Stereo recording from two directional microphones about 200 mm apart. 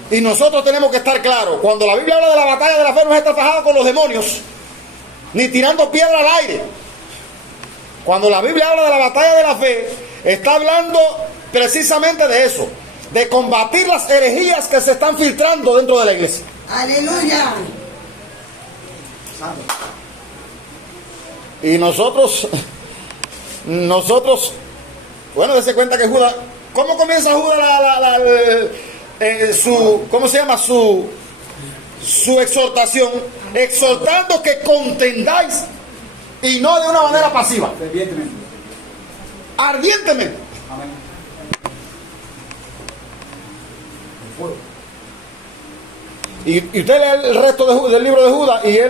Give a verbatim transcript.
Y nosotros tenemos que estar claros. Cuando la Biblia habla de la batalla de la fe, no se está fajada con los demonios, ni tirando piedra al aire. Cuando la Biblia habla de la batalla de la fe, está hablando precisamente de eso, de combatir las herejías que se están filtrando dentro de la iglesia. ¡Aleluya! Y nosotros, nosotros, bueno, dése cuenta que Judas, ¿cómo comienza Judas la, la, la, la, eh, su, ¿cómo se llama? Su, su exhortación, exhortando que contendáis, y no de una manera pasiva. Ardientemente. Ardientemente. Amén. Y, y usted lee el resto de, del libro de Judas y él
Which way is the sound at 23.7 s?
30° right (ahead or behind).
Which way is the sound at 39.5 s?
30° right (ahead or behind).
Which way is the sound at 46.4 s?
35° right (ahead or behind).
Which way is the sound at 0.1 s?
35° right (ahead or behind).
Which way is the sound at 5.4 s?
40° right (ahead or behind).